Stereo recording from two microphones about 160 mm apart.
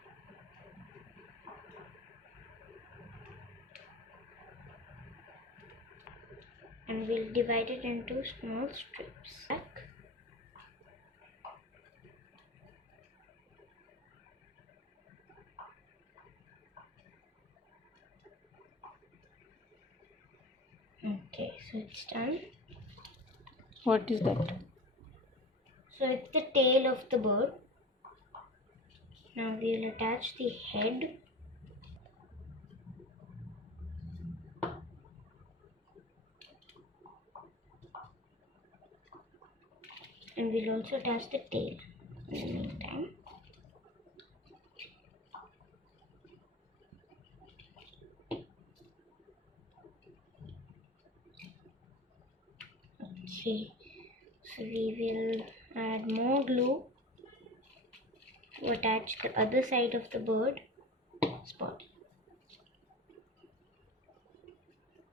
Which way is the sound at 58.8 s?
50° right (ahead or behind).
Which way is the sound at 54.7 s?
50° right (ahead or behind).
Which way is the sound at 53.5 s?
55° right (ahead or behind).